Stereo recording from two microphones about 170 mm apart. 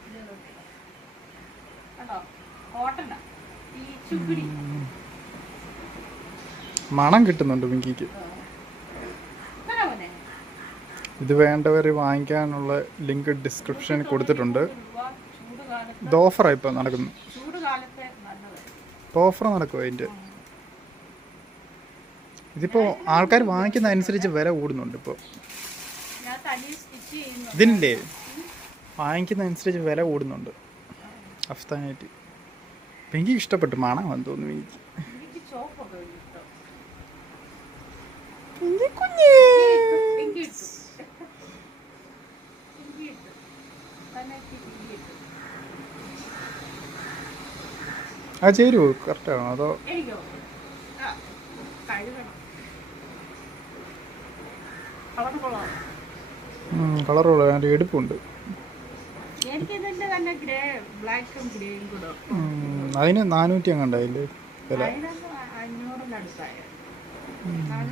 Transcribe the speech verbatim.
മണം കിട്ടുന്നുണ്ട് മിങ്കിക്ക്. ഇത് വേണ്ടവർ വാങ്ങിക്കാനുള്ള ലിങ്ക് ഡിസ്ക്രിപ്ഷനിൽ കൊടുത്തിട്ടുണ്ട്. ഇത് ഓഫറാണ് ഇപ്പം നടക്കുന്നത്. ഇപ്പോൾ ഓഫർ നടക്കുമോ അതിൻ്റെ? ഇതിപ്പോൾ ആൾക്കാർ വാങ്ങിക്കുന്ന അനുസരിച്ച് വില കൂടുന്നുണ്ട്. ഇപ്പോൾ ഇതിനില്ലേ വാങ്ങിക്കുന്ന അനുസരിച്ച് വില കൂടുന്നുണ്ട് അഫ്താനായിട്ട്. അപ്പം എനിക്ക് ഇഷ്ടപ്പെട്ടു. മണമാണെന്ന് തോന്നുന്നു എനിക്ക്. ആ ചേരുവോ? കറക്റ്റാണോ അതോ? കളറുള്ള അതിൻ്റെ എടുപ്പുണ്ട്. അതിന് നാനൂറ്റി അങ്ങാണ്ടായില്ലേ വില?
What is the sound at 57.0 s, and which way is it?
Speech, 25° right (ahead or behind).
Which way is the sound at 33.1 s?
5° right (ahead or behind).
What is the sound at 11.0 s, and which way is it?
Speech, 10° right (ahead or behind).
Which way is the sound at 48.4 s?
15° right (ahead or behind).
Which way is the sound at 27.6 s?
5° right (ahead or behind).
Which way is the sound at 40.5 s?
35° right (ahead or behind).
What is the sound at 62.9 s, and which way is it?
Speech, 20° right (ahead or behind).